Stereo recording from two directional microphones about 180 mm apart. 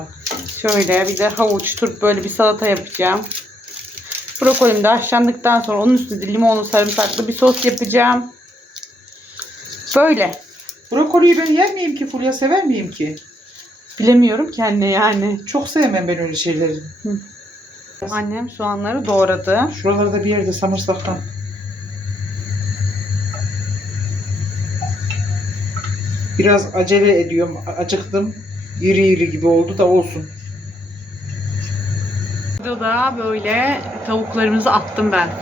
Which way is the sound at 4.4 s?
10° right (ahead or behind).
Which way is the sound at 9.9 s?
10° right (ahead or behind).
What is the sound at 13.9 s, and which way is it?
Speech, 20° right (ahead or behind).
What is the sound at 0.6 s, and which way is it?
Speech, 5° right (ahead or behind).